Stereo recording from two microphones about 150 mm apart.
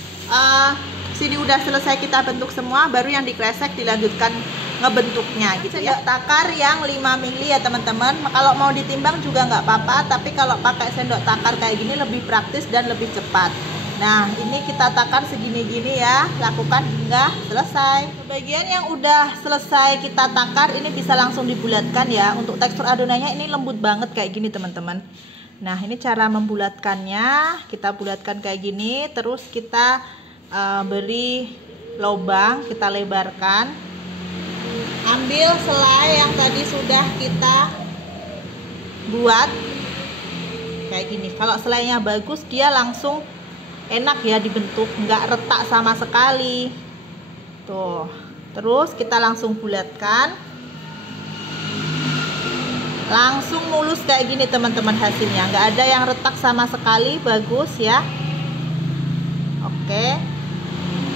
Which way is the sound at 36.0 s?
60° right (ahead or behind).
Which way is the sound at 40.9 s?
45° right (ahead or behind).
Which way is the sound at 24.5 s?
25° right (ahead or behind).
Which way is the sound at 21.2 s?
30° right (ahead or behind).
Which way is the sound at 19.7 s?
35° right (ahead or behind).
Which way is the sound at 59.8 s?
30° right (ahead or behind).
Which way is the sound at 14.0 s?
30° right (ahead or behind).